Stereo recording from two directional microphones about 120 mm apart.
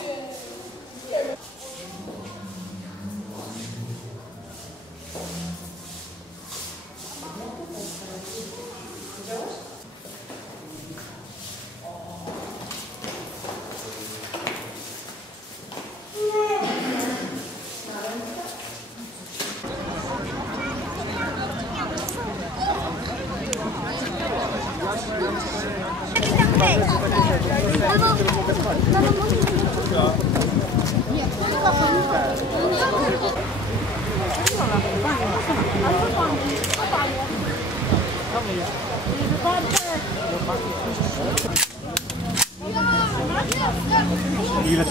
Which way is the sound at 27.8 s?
15° right (ahead or behind).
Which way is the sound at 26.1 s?
15° right (ahead or behind).